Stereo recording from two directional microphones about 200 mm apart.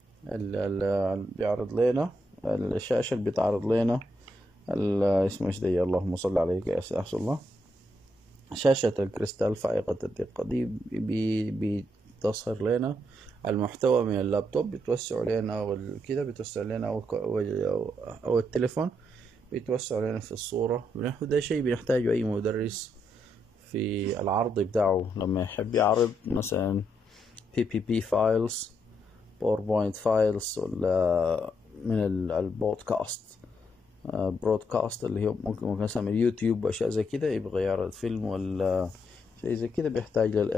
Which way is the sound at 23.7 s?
5° right (ahead or behind).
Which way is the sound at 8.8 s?
15° right (ahead or behind).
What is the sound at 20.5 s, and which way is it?
Speech, 25° right (ahead or behind).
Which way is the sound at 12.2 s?
15° right (ahead or behind).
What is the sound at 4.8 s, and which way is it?
Speech, 5° left (ahead or behind).